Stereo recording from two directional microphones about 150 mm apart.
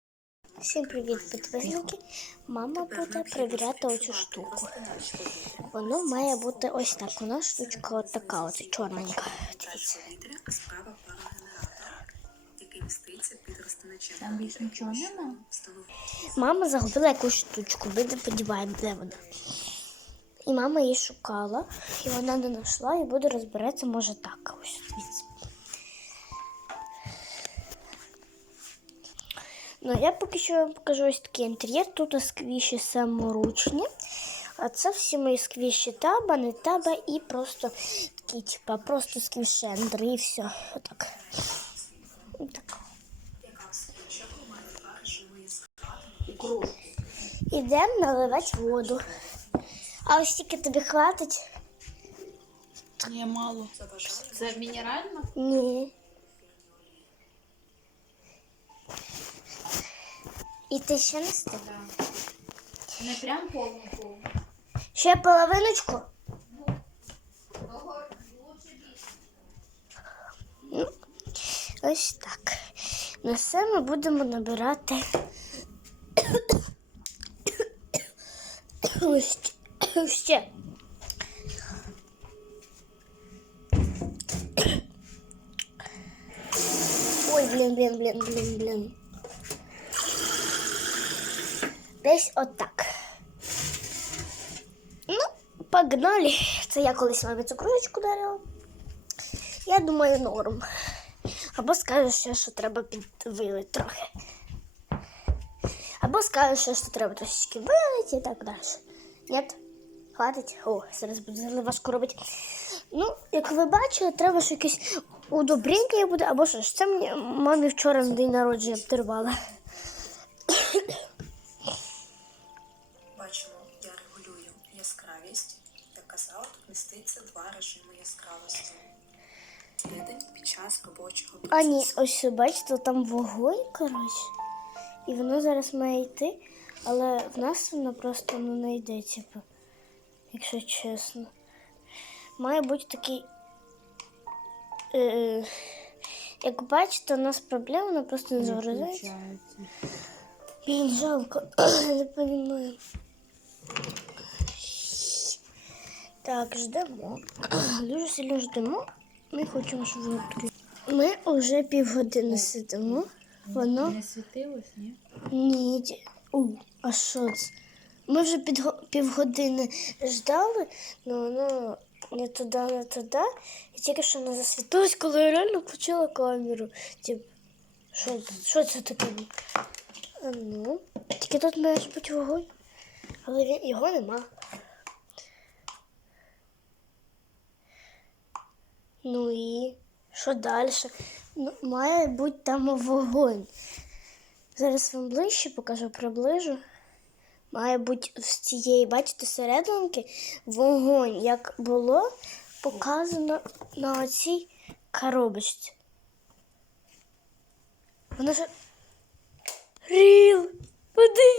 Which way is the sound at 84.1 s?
15° right (ahead or behind).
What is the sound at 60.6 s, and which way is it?
Speech, 5° left (ahead or behind).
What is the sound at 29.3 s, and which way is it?
Whispering, 5° left (ahead or behind).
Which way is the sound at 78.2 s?
20° right (ahead or behind).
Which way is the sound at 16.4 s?
Centre (ahead or behind).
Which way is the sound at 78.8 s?
35° right (ahead or behind).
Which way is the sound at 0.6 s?
5° left (ahead or behind).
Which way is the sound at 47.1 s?
20° right (ahead or behind).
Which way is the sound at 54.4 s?
Centre (ahead or behind).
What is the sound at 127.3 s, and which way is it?
Speech, 35° right (ahead or behind).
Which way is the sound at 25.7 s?
15° right (ahead or behind).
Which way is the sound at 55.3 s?
15° right (ahead or behind).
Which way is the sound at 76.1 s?
10° right (ahead or behind).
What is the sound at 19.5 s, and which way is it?
Wheeze, 35° right (ahead or behind).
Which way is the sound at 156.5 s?
15° right (ahead or behind).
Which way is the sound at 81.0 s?
10° right (ahead or behind).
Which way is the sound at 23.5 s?
5° right (ahead or behind).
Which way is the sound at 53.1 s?
40° right (ahead or behind).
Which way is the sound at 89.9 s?
40° right (ahead or behind).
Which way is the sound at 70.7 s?
5° right (ahead or behind).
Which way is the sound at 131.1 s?
10° right (ahead or behind).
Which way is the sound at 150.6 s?
30° right (ahead or behind).